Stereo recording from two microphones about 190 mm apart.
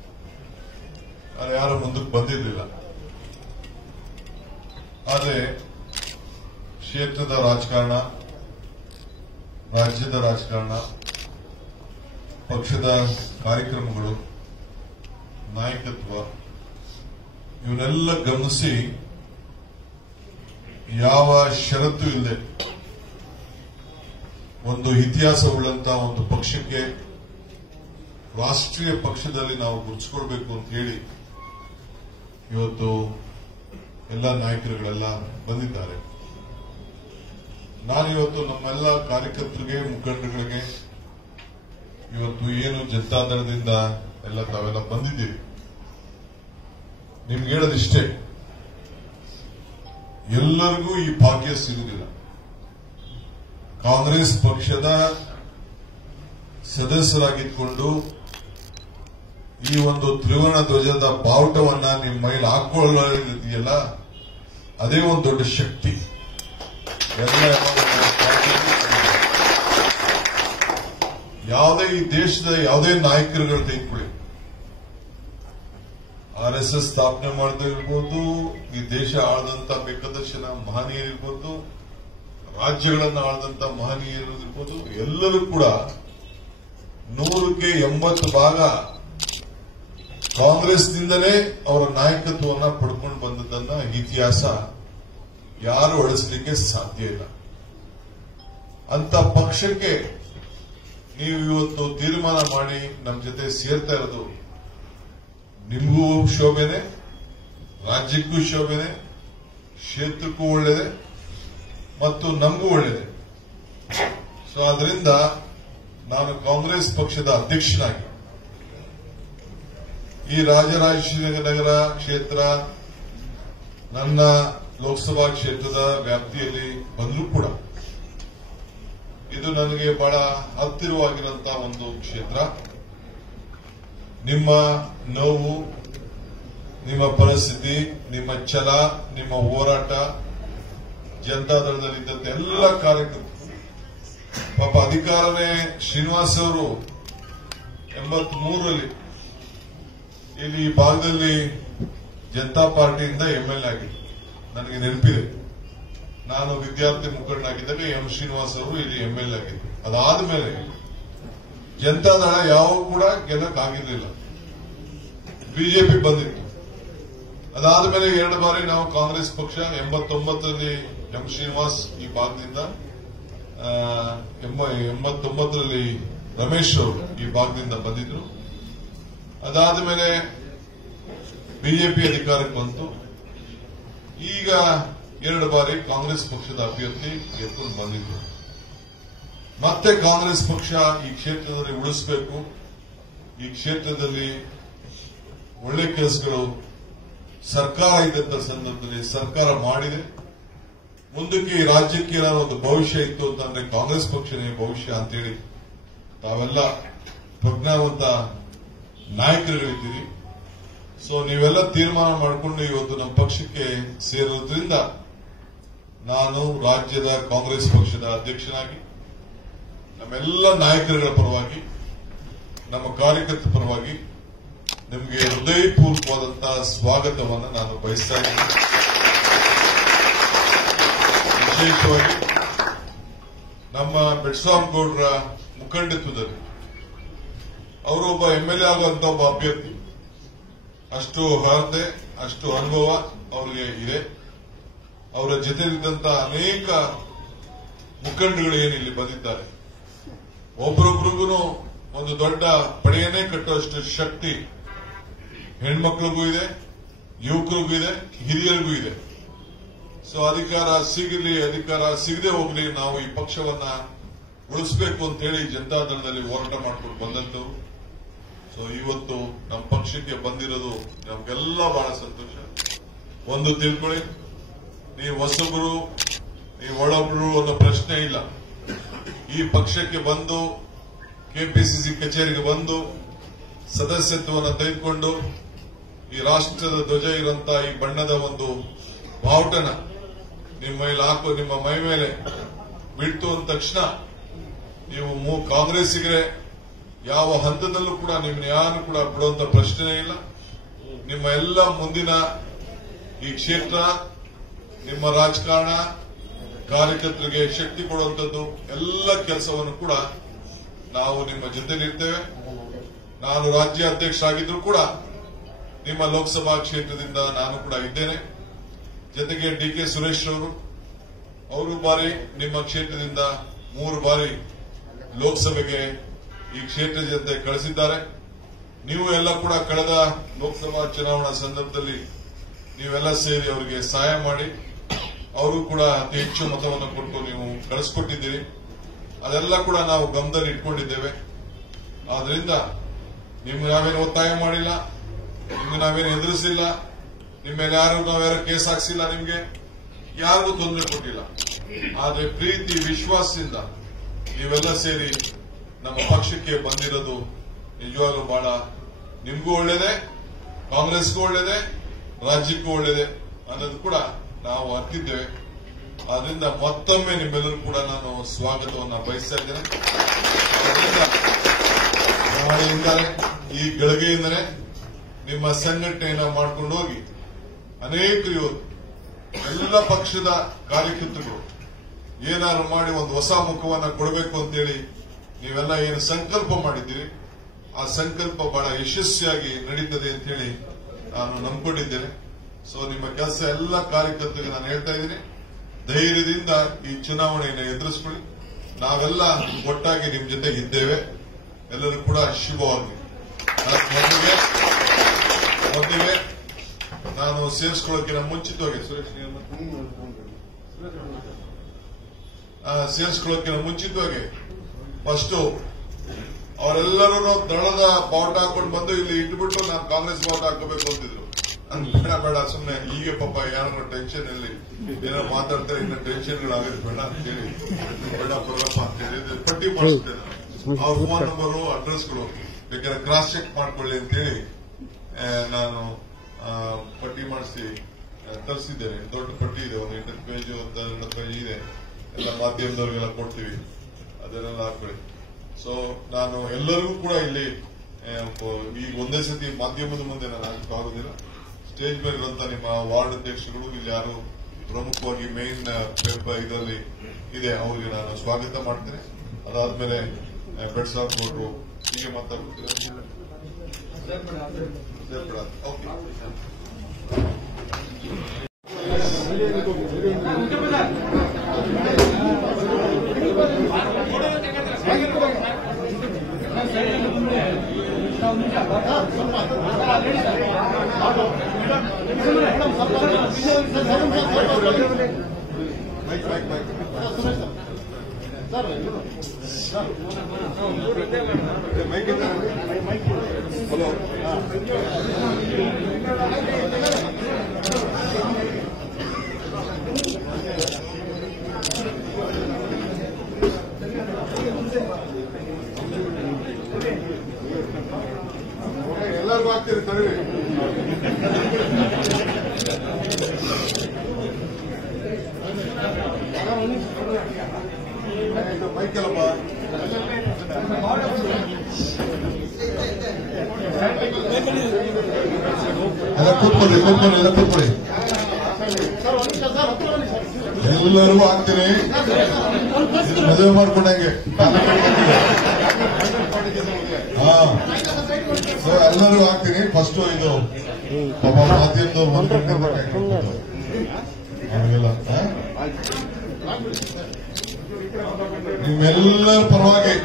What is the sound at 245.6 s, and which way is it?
A man's voice, 45° right (ahead or behind).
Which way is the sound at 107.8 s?
50° right (ahead or behind).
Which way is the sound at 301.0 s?
45° right (ahead or behind).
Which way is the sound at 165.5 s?
45° right (ahead or behind).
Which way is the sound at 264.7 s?
45° right (ahead or behind).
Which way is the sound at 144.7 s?
45° right (ahead or behind).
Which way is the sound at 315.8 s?
45° right (ahead or behind).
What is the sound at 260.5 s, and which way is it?
A man's voice, 45° right (ahead or behind).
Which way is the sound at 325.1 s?
45° right (ahead or behind).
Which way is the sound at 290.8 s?
45° right (ahead or behind).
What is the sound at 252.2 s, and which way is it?
A man's voice, 45° right (ahead or behind).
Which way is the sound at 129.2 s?
45° right (ahead or behind).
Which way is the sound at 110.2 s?
50° right (ahead or behind).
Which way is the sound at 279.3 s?
45° right (ahead or behind).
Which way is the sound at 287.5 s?
45° right (ahead or behind).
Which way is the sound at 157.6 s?
45° right (ahead or behind).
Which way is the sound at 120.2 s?
50° right (ahead or behind).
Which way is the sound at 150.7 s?
45° right (ahead or behind).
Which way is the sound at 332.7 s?
45° right (ahead or behind).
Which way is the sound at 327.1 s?
45° right (ahead or behind).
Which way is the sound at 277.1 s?
50° right (ahead or behind).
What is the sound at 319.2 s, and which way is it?
A man's voice, 45° right (ahead or behind).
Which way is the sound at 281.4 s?
45° right (ahead or behind).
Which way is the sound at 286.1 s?
45° right (ahead or behind).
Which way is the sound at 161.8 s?
40° right (ahead or behind).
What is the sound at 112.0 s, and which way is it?
A man's voice, 45° right (ahead or behind).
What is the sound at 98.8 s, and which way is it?
A man's voice, 50° right (ahead or behind).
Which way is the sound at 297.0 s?
45° right (ahead or behind).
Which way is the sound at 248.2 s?
40° right (ahead or behind).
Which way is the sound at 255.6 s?
45° right (ahead or behind).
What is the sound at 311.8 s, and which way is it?
A man's voice, 45° right (ahead or behind).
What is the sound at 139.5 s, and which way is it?
A man's voice, 45° right (ahead or behind).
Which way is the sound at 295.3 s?
45° right (ahead or behind).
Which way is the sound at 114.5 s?
50° right (ahead or behind).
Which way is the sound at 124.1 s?
50° right (ahead or behind).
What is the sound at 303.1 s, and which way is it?
A man's voice, 45° right (ahead or behind).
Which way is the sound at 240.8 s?
45° right (ahead or behind).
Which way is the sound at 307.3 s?
45° right (ahead or behind).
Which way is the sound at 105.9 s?
50° right (ahead or behind).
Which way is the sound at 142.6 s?
45° right (ahead or behind).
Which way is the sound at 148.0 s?
45° right (ahead or behind).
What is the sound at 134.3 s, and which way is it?
A man's voice, 45° right (ahead or behind).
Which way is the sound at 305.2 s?
45° right (ahead or behind).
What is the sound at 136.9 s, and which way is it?
A man's voice, 45° right (ahead or behind).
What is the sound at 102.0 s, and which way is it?
A man's voice, 45° right (ahead or behind).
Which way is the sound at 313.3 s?
45° right (ahead or behind).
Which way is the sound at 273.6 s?
45° right (ahead or behind).